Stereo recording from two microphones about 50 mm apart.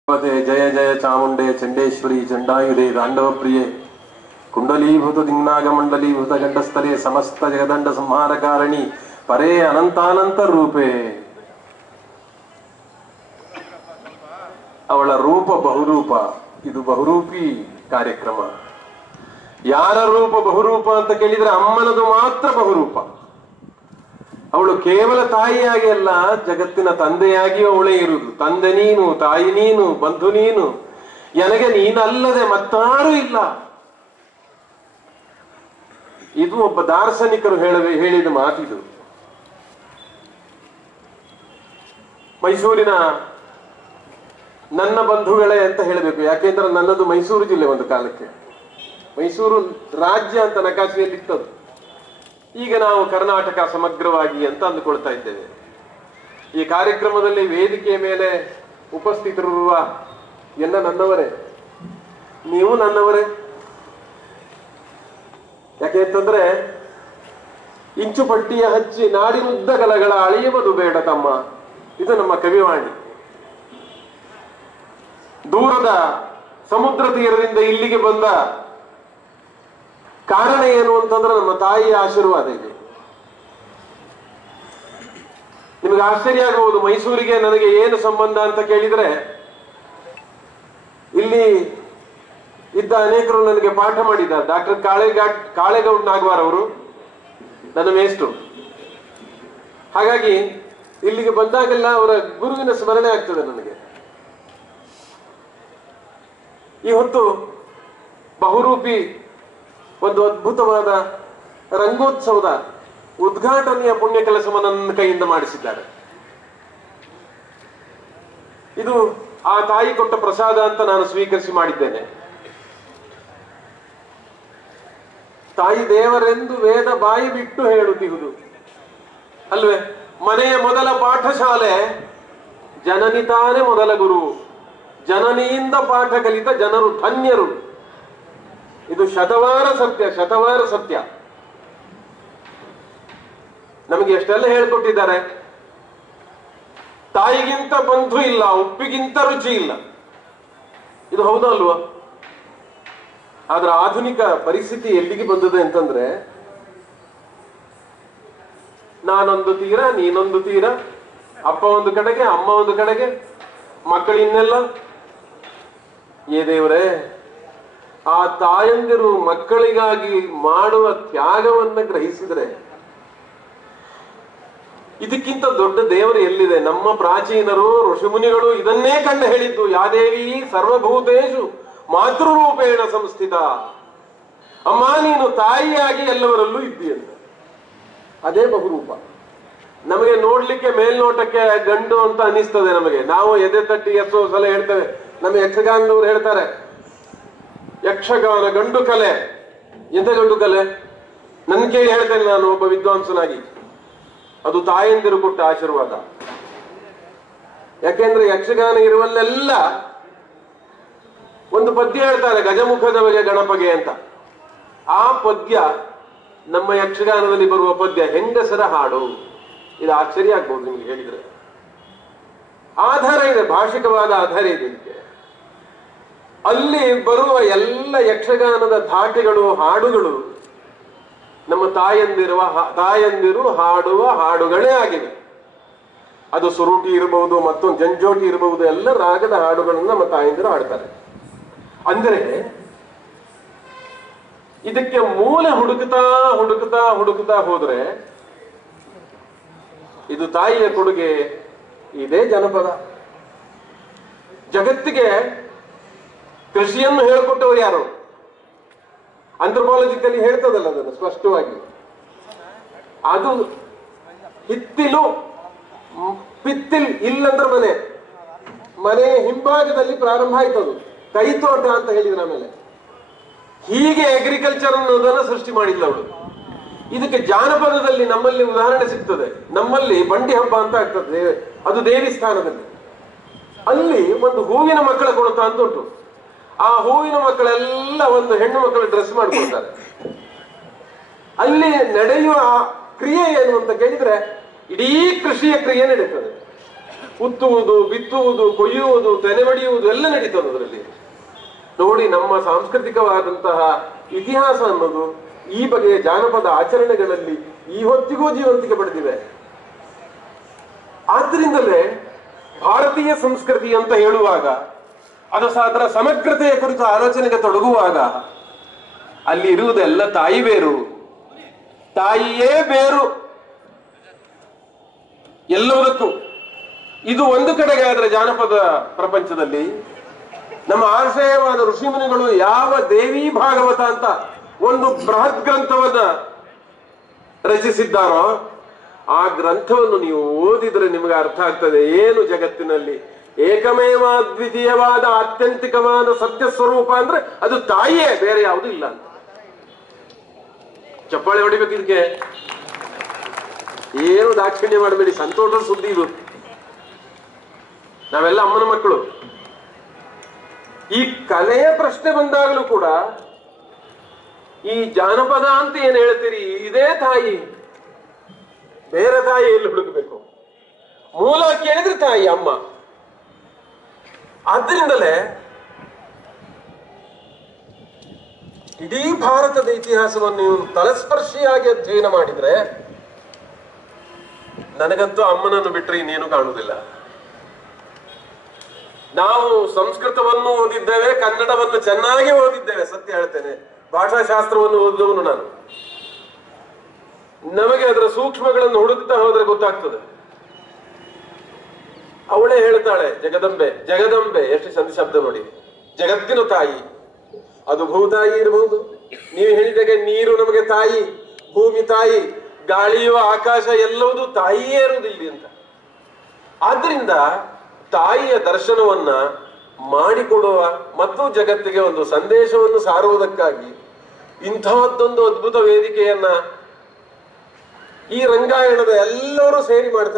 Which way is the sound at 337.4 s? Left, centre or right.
Left.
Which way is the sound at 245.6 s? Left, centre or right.
Right.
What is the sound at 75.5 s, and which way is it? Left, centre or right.
A man's voice, right.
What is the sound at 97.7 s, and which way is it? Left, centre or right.
A man's voice, right.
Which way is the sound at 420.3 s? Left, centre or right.
Centre.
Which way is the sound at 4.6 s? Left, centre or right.
Right.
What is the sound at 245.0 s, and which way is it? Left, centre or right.
A man's voice, right.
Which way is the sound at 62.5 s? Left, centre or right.
Right.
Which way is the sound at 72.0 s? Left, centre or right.
Right.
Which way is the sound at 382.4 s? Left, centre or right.
Right.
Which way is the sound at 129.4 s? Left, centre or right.
Right.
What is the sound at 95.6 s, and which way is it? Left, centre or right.
A man's voice, right.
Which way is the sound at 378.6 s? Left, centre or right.
Right.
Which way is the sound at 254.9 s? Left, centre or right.
Right.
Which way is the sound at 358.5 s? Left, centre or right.
Centre.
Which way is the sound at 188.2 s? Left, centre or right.
Right.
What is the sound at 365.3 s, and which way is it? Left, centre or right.
A man's voice, right.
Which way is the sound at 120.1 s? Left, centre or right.
Right.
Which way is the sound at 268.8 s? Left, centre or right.
Right.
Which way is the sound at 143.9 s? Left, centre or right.
Right.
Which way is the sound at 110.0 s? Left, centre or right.
Right.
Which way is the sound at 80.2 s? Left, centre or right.
Right.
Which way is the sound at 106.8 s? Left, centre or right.
Right.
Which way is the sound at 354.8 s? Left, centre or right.
Centre.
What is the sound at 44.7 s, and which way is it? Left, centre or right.
A man's voice, right.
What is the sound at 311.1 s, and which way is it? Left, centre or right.
A man's voice, right.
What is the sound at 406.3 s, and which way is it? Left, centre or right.
A man's voice, centre.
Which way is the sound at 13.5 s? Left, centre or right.
Centre.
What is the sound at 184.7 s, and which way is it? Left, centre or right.
A man's voice, right.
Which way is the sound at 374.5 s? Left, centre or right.
Centre.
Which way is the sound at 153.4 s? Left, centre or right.
Right.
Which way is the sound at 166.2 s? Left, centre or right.
Right.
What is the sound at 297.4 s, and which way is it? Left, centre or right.
A man's voice, right.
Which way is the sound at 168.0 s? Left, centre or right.
Right.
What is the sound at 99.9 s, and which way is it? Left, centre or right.
A man's voice, right.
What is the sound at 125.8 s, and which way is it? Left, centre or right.
A man's voice, right.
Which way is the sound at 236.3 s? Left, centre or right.
Right.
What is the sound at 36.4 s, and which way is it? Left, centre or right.
A man's voice, right.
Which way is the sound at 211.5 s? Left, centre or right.
Right.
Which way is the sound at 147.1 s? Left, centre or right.
Right.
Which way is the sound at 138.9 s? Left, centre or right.
Right.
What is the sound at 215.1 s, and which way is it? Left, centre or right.
A man's voice, right.